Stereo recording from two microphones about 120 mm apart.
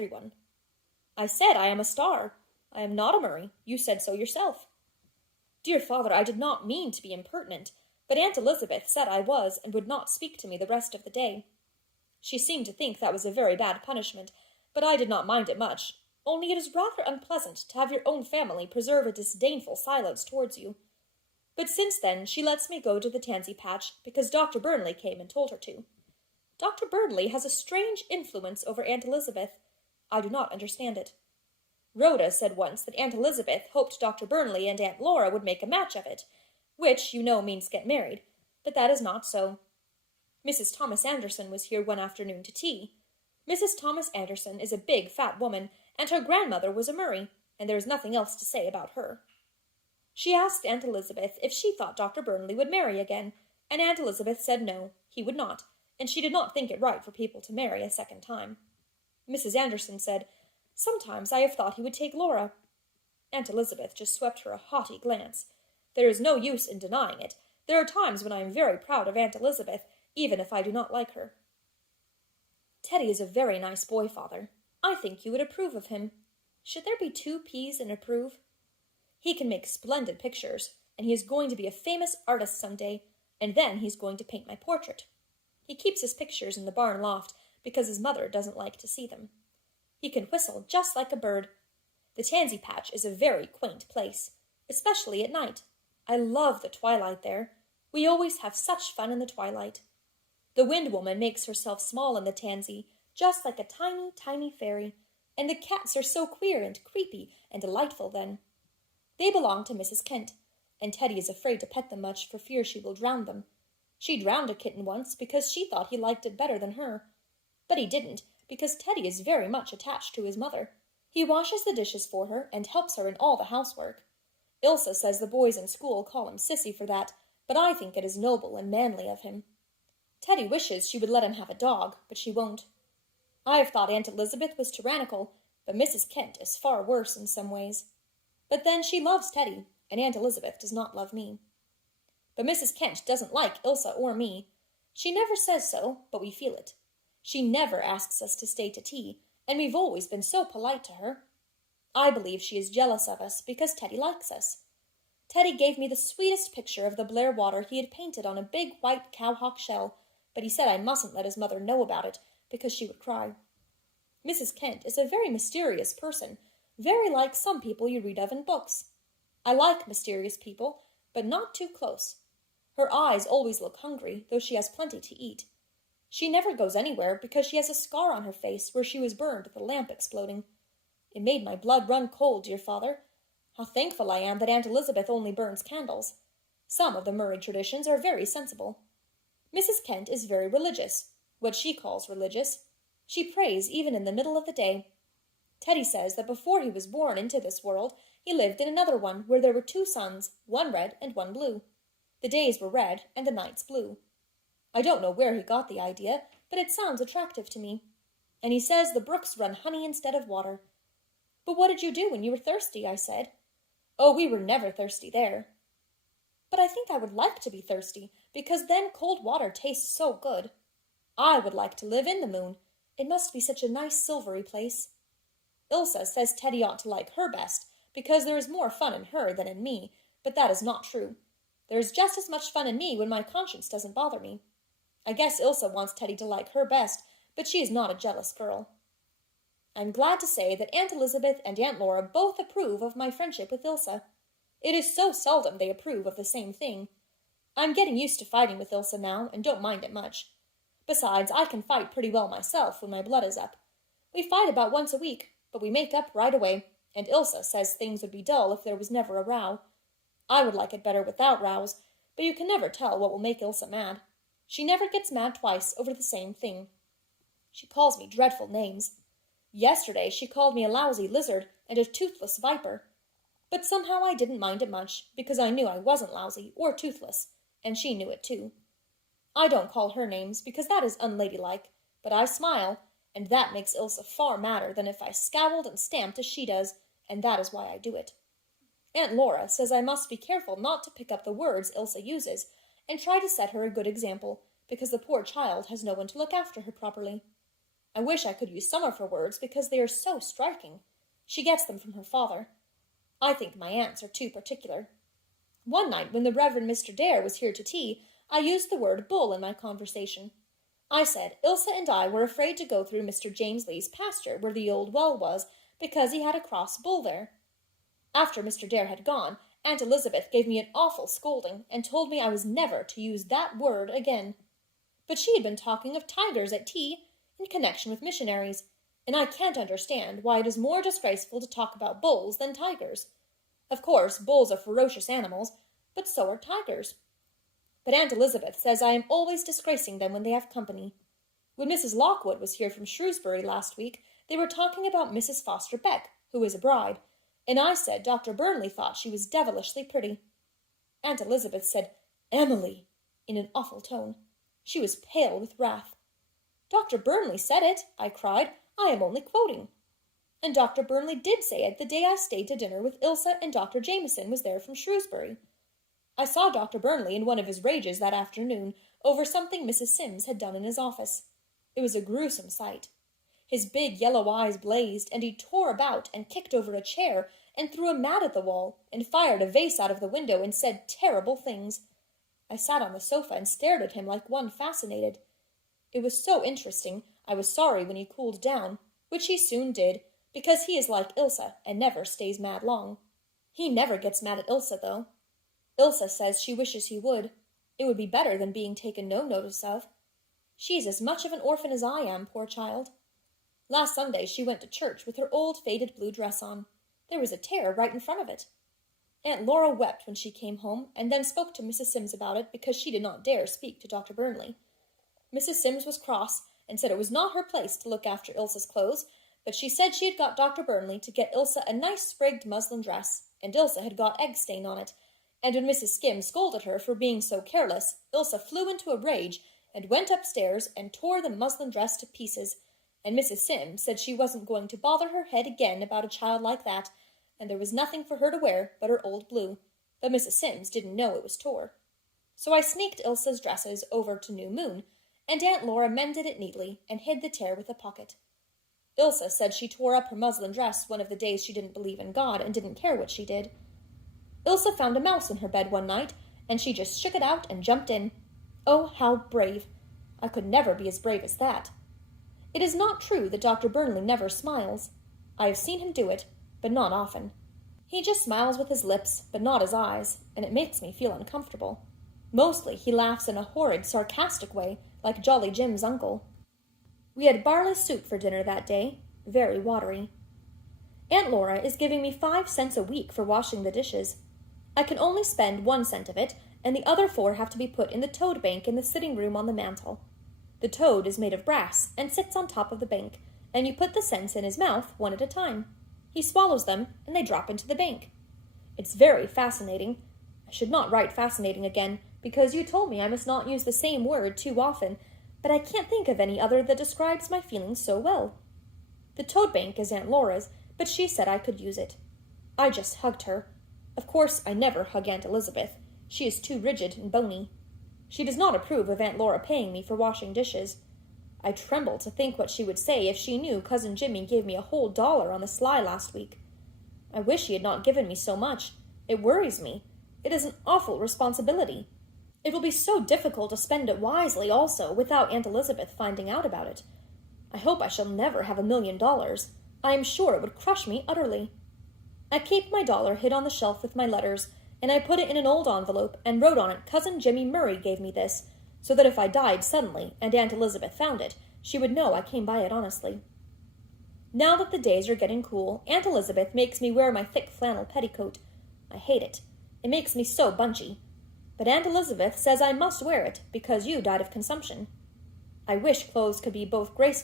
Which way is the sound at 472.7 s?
55° left (ahead or behind).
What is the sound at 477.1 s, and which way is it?
A woman's voice, 55° left (ahead or behind).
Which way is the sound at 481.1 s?
55° left (ahead or behind).